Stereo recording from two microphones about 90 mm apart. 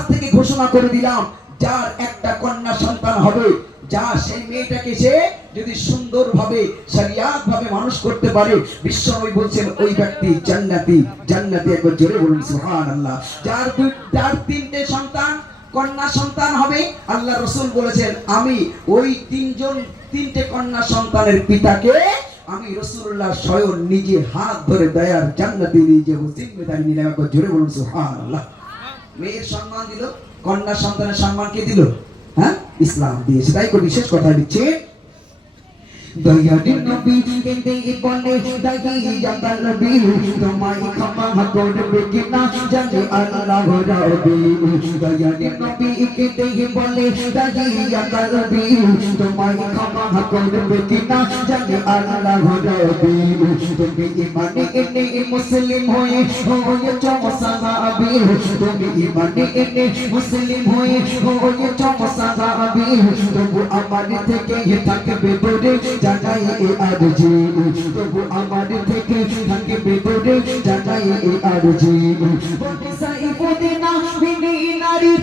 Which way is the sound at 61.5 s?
35° right (ahead or behind).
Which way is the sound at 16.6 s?
30° right (ahead or behind).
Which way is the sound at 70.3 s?
30° right (ahead or behind).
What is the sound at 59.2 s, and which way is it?
Music, 30° right (ahead or behind).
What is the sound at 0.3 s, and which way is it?
Speech, 30° right (ahead or behind).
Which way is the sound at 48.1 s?
30° right (ahead or behind).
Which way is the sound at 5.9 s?
30° right (ahead or behind).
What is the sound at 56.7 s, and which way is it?
Music, 35° right (ahead or behind).